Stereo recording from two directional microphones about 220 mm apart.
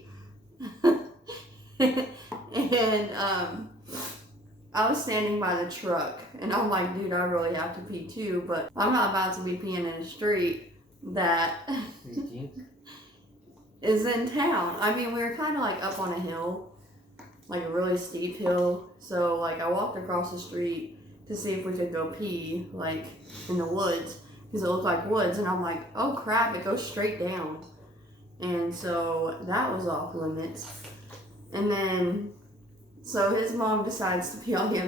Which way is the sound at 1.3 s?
20° right (ahead or behind).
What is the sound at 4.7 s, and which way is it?
A woman's voice, 15° right (ahead or behind).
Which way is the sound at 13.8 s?
20° right (ahead or behind).